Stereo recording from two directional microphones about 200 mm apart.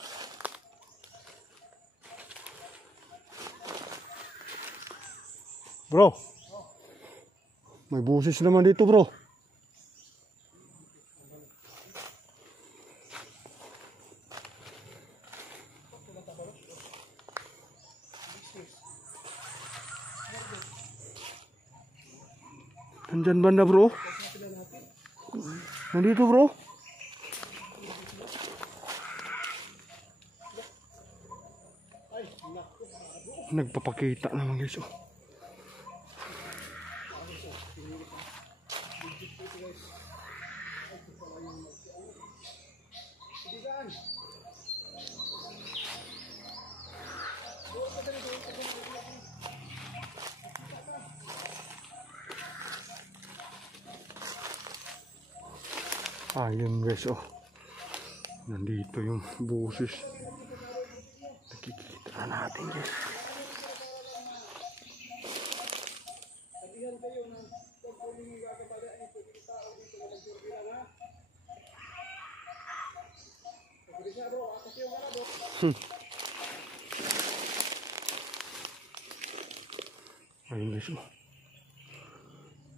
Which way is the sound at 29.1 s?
Centre (ahead or behind).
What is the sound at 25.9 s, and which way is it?
Speech, 10° right (ahead or behind).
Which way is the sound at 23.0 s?
Centre (ahead or behind).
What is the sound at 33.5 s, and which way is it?
Speech, 5° right (ahead or behind).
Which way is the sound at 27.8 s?
25° right (ahead or behind).